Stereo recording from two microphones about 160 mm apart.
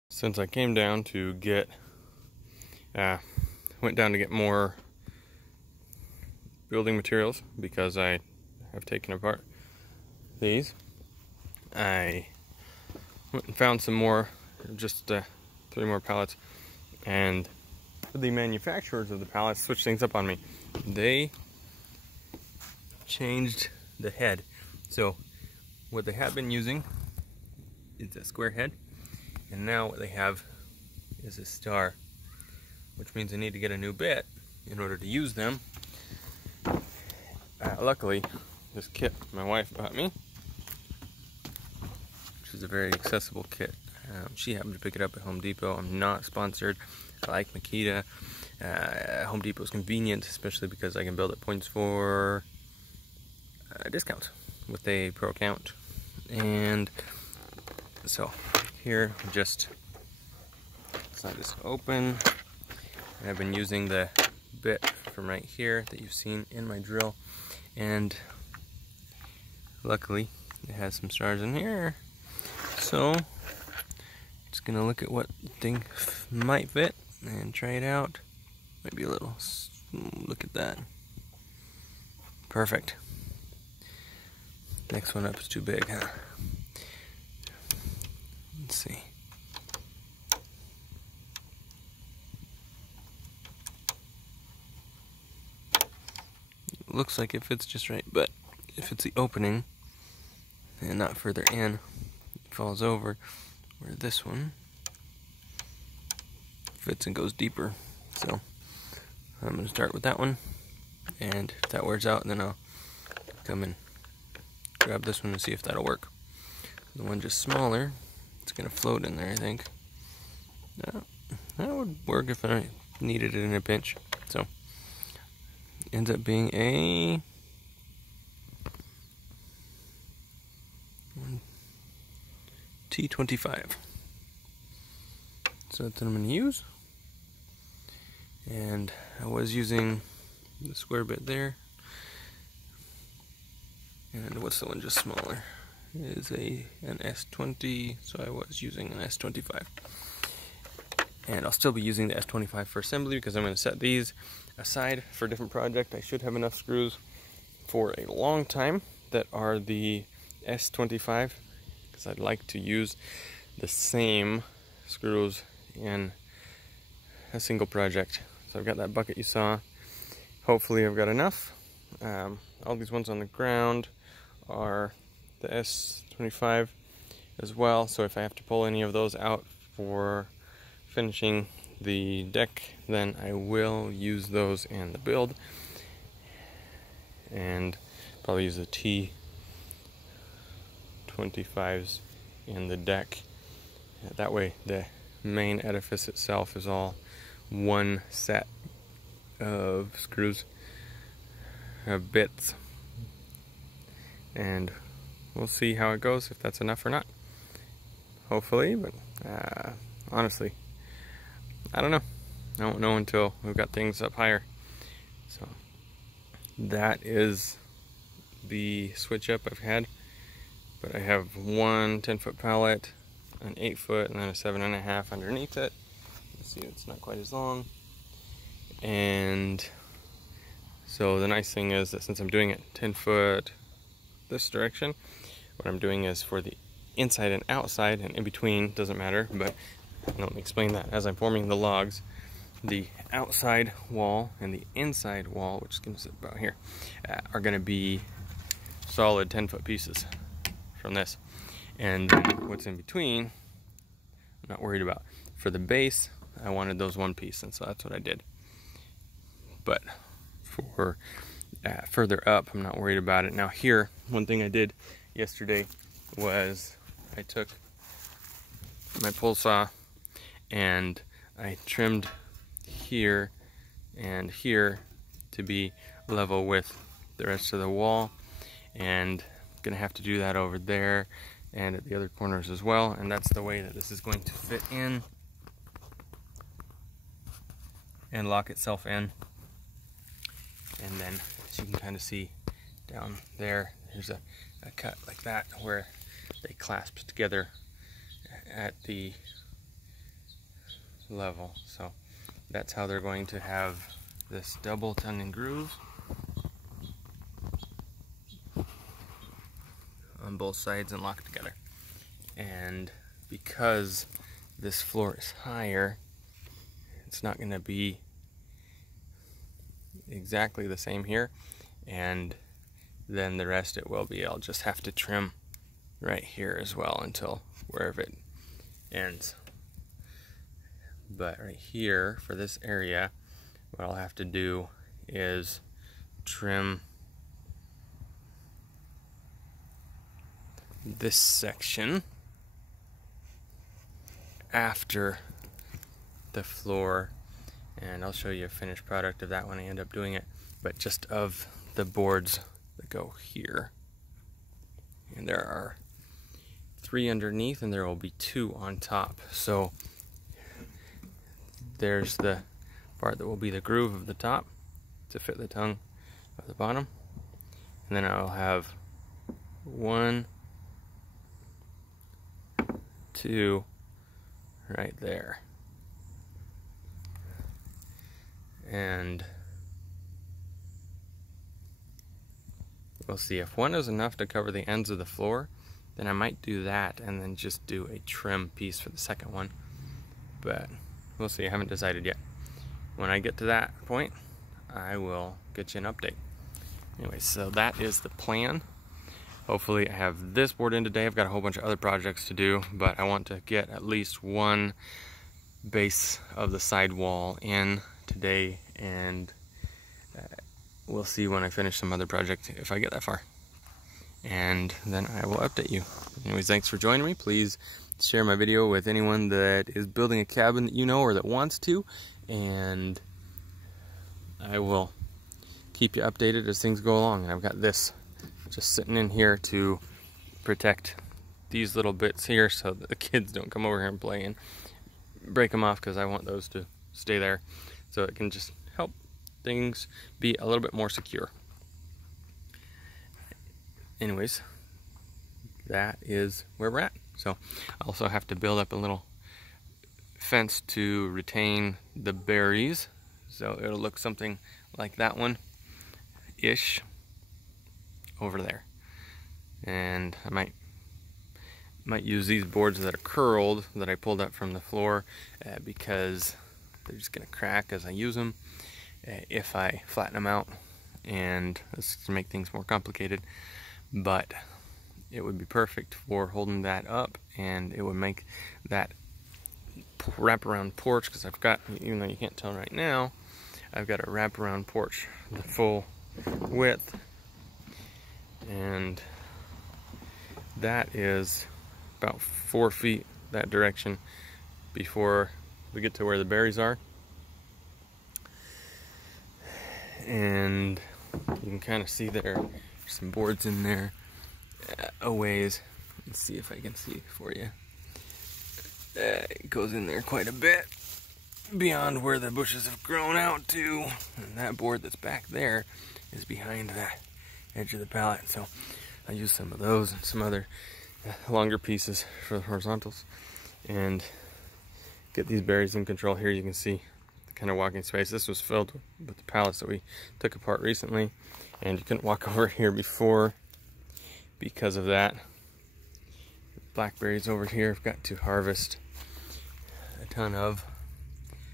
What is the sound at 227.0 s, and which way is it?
Speech, 25° left (ahead or behind).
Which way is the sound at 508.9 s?
5° left (ahead or behind).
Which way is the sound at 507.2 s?
5° left (ahead or behind).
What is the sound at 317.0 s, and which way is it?
Speech, centre (ahead or behind).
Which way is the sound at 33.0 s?
Centre (ahead or behind).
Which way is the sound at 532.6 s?
20° right (ahead or behind).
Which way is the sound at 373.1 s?
10° left (ahead or behind).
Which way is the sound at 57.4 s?
20° right (ahead or behind).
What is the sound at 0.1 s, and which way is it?
Speech, centre (ahead or behind).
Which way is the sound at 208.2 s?
15° right (ahead or behind).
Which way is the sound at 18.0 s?
15° right (ahead or behind).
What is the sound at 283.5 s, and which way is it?
Speech, 10° left (ahead or behind).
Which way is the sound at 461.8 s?
15° left (ahead or behind).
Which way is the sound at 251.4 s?
10° right (ahead or behind).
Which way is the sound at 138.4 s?
15° left (ahead or behind).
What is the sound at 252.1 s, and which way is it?
Speech, 15° left (ahead or behind).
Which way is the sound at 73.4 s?
10° right (ahead or behind).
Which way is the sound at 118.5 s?
5° right (ahead or behind).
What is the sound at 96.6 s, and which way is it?
Speech, centre (ahead or behind).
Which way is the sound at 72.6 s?
Centre (ahead or behind).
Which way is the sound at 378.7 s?
Centre (ahead or behind).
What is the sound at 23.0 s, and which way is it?
Speech, 5° left (ahead or behind).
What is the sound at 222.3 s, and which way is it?
Speech, 15° left (ahead or behind).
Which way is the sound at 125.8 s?
5° right (ahead or behind).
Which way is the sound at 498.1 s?
20° right (ahead or behind).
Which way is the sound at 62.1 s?
20° right (ahead or behind).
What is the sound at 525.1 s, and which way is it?
Speech, 15° right (ahead or behind).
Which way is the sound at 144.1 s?
Centre (ahead or behind).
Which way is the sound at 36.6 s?
20° left (ahead or behind).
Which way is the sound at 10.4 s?
20° left (ahead or behind).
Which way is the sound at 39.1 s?
5° right (ahead or behind).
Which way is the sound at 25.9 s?
20° left (ahead or behind).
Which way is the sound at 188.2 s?
Centre (ahead or behind).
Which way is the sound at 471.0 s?
5° right (ahead or behind).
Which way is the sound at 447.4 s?
5° right (ahead or behind).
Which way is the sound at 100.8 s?
Centre (ahead or behind).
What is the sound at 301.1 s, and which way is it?
Speech, centre (ahead or behind).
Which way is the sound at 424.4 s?
35° right (ahead or behind).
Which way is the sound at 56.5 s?
10° left (ahead or behind).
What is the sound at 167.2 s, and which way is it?
Speech, centre (ahead or behind).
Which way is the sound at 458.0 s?
Centre (ahead or behind).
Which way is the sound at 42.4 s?
5° left (ahead or behind).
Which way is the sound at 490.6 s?
5° left (ahead or behind).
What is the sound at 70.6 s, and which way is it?
Speech, 5° left (ahead or behind).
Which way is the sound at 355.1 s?
Centre (ahead or behind).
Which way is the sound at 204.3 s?
15° right (ahead or behind).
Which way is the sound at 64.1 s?
15° right (ahead or behind).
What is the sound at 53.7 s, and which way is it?
Speech, 15° right (ahead or behind).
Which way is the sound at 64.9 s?
5° right (ahead or behind).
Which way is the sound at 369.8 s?
5° left (ahead or behind).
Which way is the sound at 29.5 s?
10° right (ahead or behind).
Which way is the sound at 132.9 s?
Centre (ahead or behind).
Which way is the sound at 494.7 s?
Centre (ahead or behind).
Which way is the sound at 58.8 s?
15° left (ahead or behind).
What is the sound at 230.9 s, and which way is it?
Speech, centre (ahead or behind).